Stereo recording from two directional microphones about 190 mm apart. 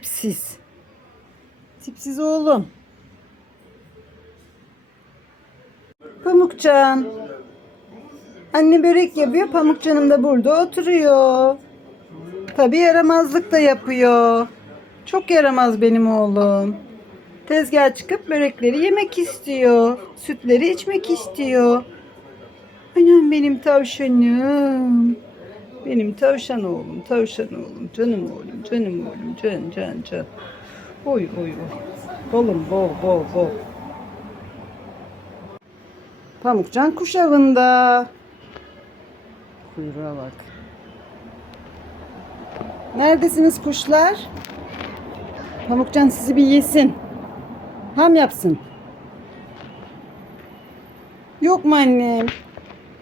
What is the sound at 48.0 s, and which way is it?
A woman's voice, 25° right (ahead or behind).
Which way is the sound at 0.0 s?
5° right (ahead or behind).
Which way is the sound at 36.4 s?
20° right (ahead or behind).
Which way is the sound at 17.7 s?
10° left (ahead or behind).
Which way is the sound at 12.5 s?
5° left (ahead or behind).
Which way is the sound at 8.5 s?
10° left (ahead or behind).